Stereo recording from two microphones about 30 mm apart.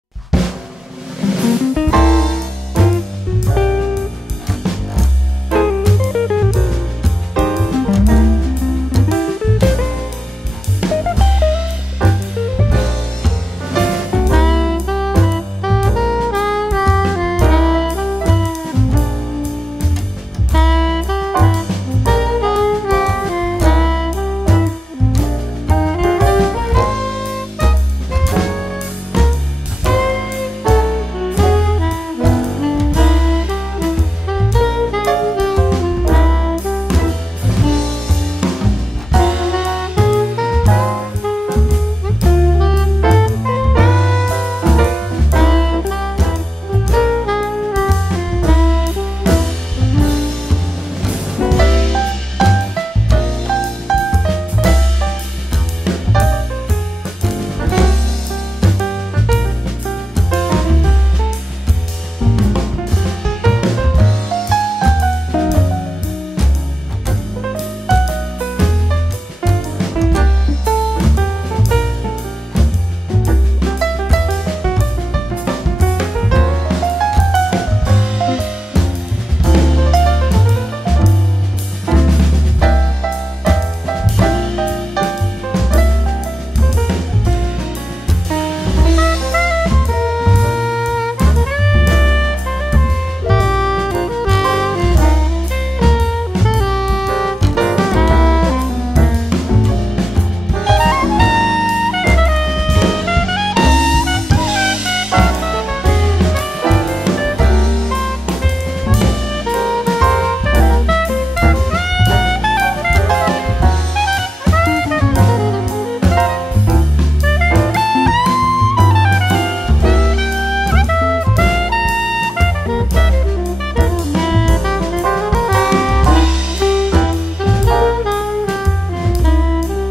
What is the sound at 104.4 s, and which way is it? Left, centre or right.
Music, right.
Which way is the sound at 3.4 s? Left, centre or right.
Centre.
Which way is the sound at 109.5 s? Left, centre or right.
Centre.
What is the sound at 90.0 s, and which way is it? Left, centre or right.
Music, centre.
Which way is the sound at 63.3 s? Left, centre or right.
Centre.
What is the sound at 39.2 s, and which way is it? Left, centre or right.
Music, right.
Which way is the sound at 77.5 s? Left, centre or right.
Right.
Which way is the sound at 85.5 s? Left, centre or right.
Centre.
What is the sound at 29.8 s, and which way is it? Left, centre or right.
Music, centre.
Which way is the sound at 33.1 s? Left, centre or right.
Centre.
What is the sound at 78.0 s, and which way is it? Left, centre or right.
Music, right.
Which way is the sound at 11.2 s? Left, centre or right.
Right.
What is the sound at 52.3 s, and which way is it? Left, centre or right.
Music, centre.